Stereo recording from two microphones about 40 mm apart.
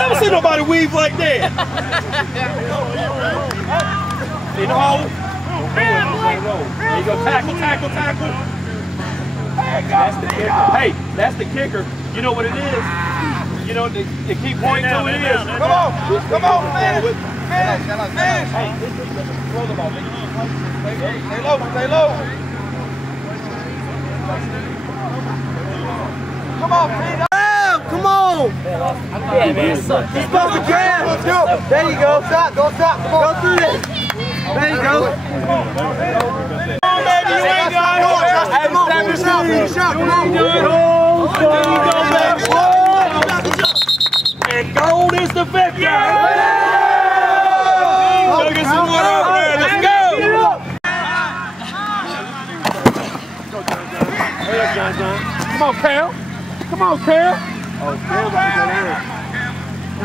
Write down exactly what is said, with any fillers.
I never seen nobody weave like that. In the hole. There you go. Tackle, tackle, tackle. That's the kicker. Hey, that's the kicker. You know what it is? You know, the, the key point to it is. Come on, come on, man. Finish, finish. Hey, this is the throw the ball. Stay low, stay low. Come on, Pete. Come on! Yeah, man. Just stop the grab! There you go. Stop, go stop. Go through this. There you go. Come on, baby. You ain't got it. Hey, come on. Finish up. Finish up. Come on. Go, there you go, baby. And gold is the victor. Go get some water over there. Let's go. Come on, Cal. Come on, Cal. Oh,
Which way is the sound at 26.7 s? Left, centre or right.
Centre.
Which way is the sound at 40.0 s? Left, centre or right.
Centre.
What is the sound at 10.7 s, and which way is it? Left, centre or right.
Speech, centre.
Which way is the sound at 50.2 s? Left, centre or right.
Centre.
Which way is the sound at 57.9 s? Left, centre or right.
Centre.